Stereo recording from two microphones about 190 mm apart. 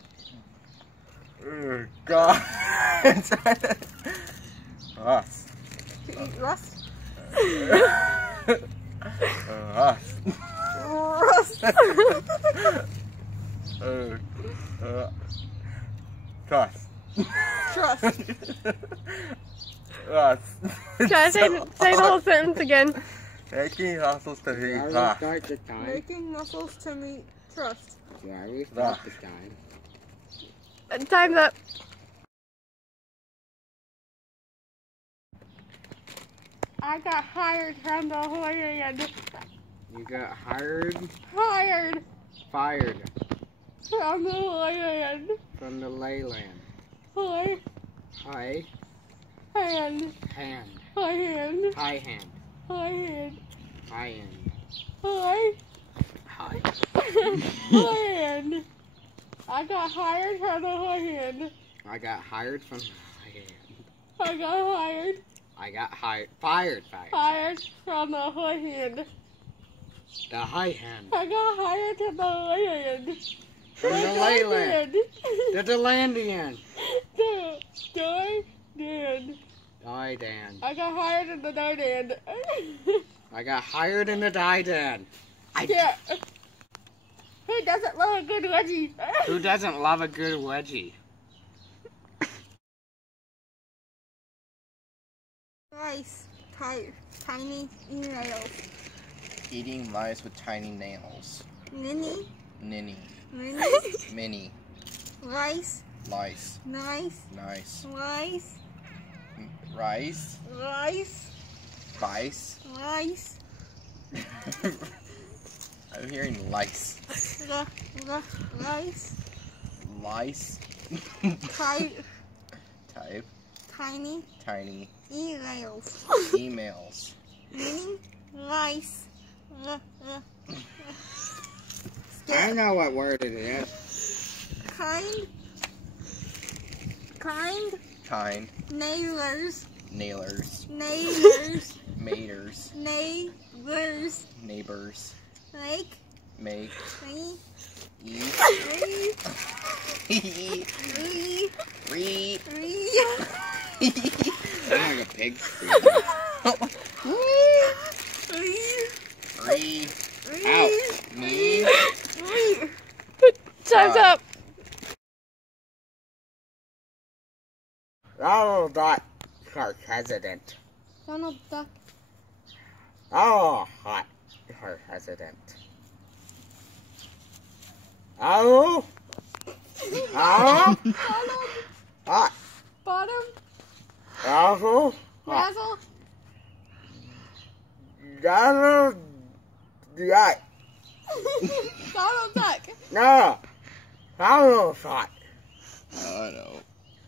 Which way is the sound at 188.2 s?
10° right (ahead or behind).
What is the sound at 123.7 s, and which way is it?
A child's voice, 20° left (ahead or behind).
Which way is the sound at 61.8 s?
Centre (ahead or behind).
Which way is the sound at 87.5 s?
15° left (ahead or behind).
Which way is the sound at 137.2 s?
10° left (ahead or behind).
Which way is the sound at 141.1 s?
5° right (ahead or behind).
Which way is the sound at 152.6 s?
25° left (ahead or behind).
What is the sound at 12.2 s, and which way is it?
Speech, 15° left (ahead or behind).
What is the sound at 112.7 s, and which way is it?
Speech, 15° left (ahead or behind).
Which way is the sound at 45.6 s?
10° left (ahead or behind).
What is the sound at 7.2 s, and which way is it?
Music, 5° left (ahead or behind).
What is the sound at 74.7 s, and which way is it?
Speech, 25° left (ahead or behind).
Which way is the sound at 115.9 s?
5° right (ahead or behind).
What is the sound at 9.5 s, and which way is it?
Speech, 10° right (ahead or behind).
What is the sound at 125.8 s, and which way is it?
Speech, 5° right (ahead or behind).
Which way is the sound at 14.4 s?
10° left (ahead or behind).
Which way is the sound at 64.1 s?
25° left (ahead or behind).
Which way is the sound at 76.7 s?
25° left (ahead or behind).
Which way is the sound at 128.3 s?
20° left (ahead or behind).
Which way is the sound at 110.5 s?
15° left (ahead or behind).